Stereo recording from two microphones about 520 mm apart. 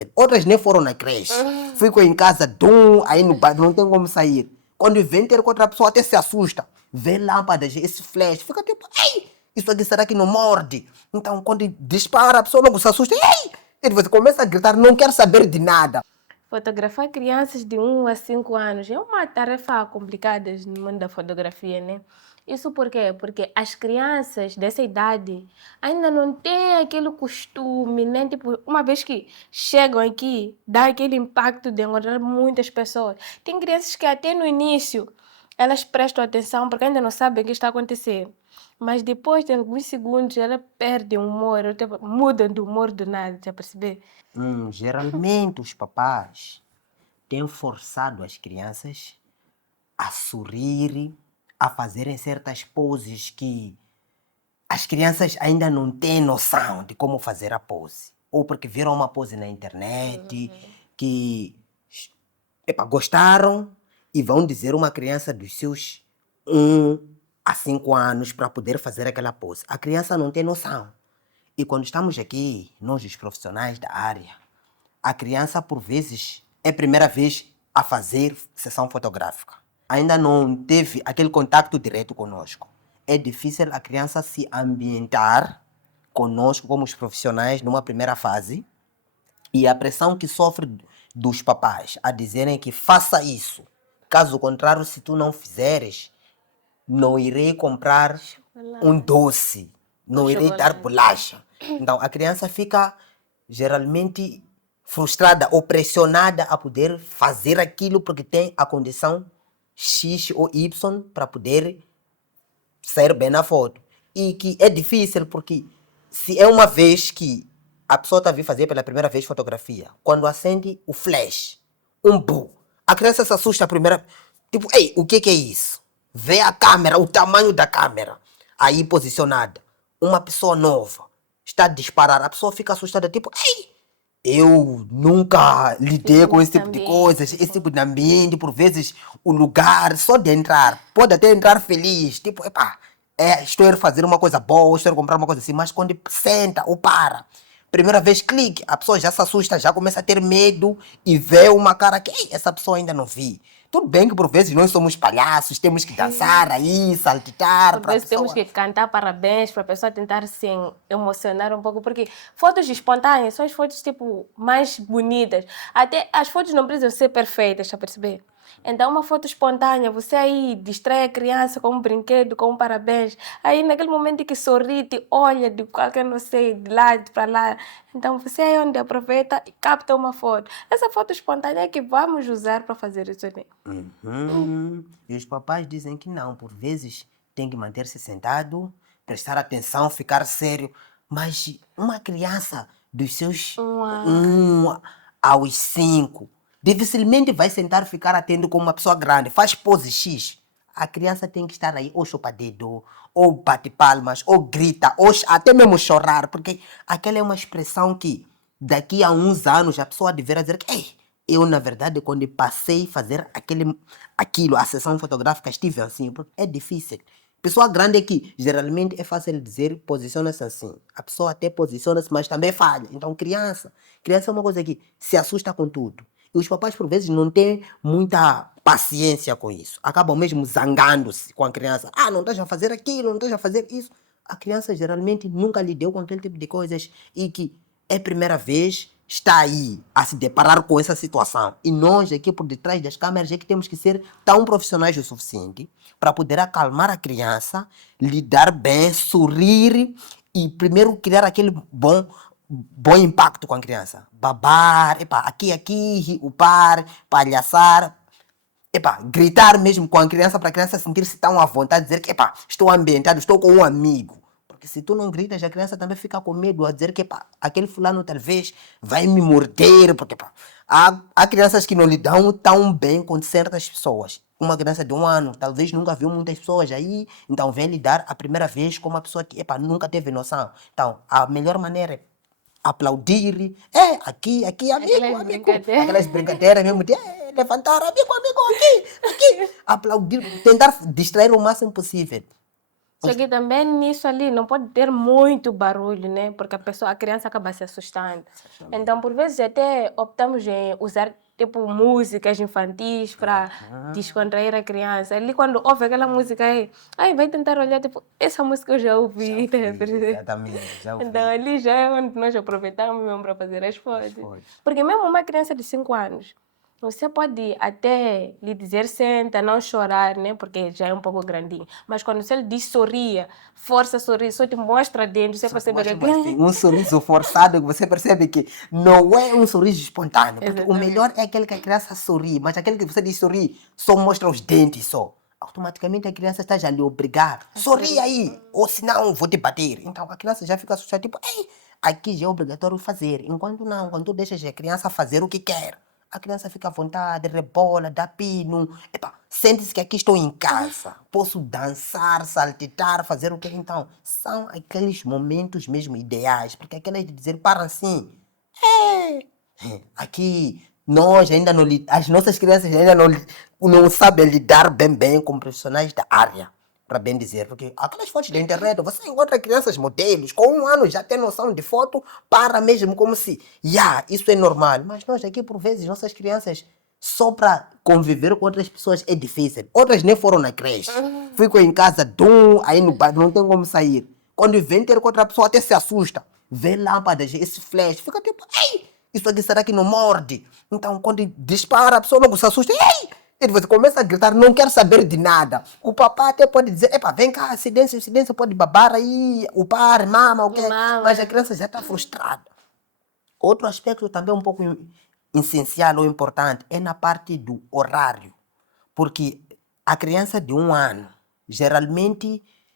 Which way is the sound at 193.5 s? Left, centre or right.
Right.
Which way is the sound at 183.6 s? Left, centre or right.
Left.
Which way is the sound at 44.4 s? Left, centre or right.
Left.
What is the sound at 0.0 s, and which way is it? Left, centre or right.
Speech, centre.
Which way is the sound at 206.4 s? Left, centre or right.
Left.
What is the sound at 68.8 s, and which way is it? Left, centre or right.
Speech, left.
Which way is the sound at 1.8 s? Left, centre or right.
Left.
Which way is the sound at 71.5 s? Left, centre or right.
Left.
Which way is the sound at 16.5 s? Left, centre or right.
Right.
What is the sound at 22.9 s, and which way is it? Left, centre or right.
A woman's voice, right.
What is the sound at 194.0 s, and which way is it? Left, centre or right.
Speech, left.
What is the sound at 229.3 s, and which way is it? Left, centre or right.
A woman's voice, left.